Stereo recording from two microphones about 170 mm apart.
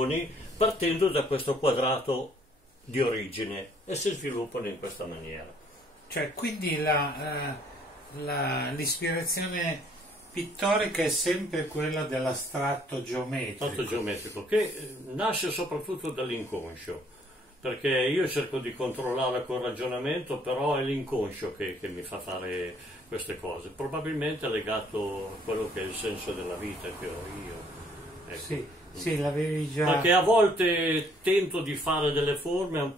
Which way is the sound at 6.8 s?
65° left (ahead or behind).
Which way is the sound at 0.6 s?
35° left (ahead or behind).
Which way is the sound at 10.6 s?
Centre (ahead or behind).